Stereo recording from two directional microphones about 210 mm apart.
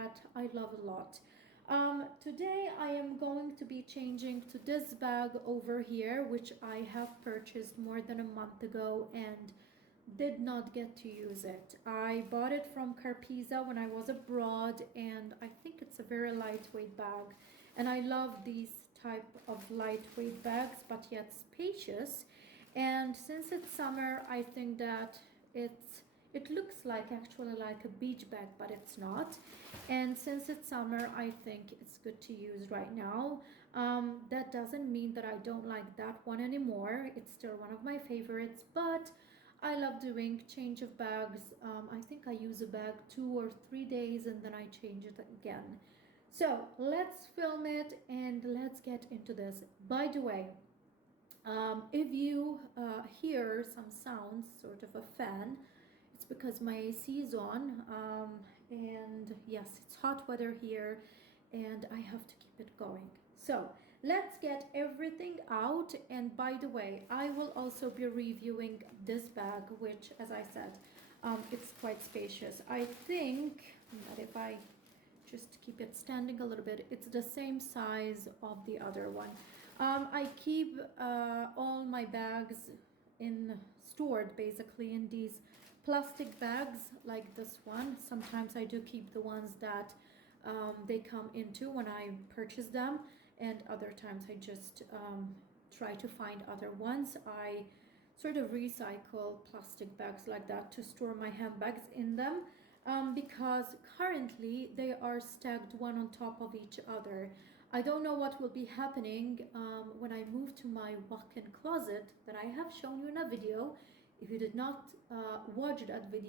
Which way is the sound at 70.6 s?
45° right (ahead or behind).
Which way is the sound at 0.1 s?
50° right (ahead or behind).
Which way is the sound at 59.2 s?
50° right (ahead or behind).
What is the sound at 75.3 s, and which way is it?
A woman's voice, 50° right (ahead or behind).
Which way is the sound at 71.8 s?
45° right (ahead or behind).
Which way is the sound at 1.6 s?
50° right (ahead or behind).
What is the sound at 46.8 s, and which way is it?
A woman's voice, 50° right (ahead or behind).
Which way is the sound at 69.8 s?
50° right (ahead or behind).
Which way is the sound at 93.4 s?
50° right (ahead or behind).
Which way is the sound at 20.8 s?
55° right (ahead or behind).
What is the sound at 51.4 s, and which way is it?
A woman's voice, 50° right (ahead or behind).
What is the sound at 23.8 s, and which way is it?
A woman's voice, 50° right (ahead or behind).